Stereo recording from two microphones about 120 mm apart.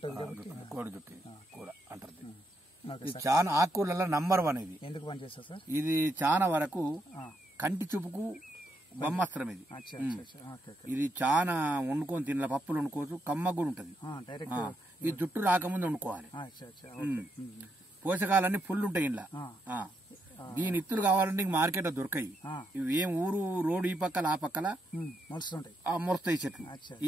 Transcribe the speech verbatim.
కోడి జుట్టు కూర అంటారు. ఇది చాలా ఆకుకూరలలో నంబర్ వన్. ఇది ఎందుకు పనిచేస్తారు సార్? ఇది చాలా వరకు కంటి చూపుకు బ్రహ్మాస్త్రం. ఇది ఇది చాలా వండుకొని తినలే, పప్పులు వండుకోవచ్చు, కమ్మగా కూడా ఉంటది. ఈ జుట్టు రాకముందు వండుకోవాలి. పోషకాలన్నీ ఫుల్ ఉంటాయి ఇంట్లో. దీని ఇత్తులు కావాలంటే ఇంక మార్కెట్ లో దొరకాయి. ఇవి ఏం ఊరు రోడ్డు ఈ పక్కల ఆ పక్కల మొలుస్తాయి చెట్లు.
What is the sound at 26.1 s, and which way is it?
Speech, centre (ahead or behind).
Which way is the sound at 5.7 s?
20° right (ahead or behind).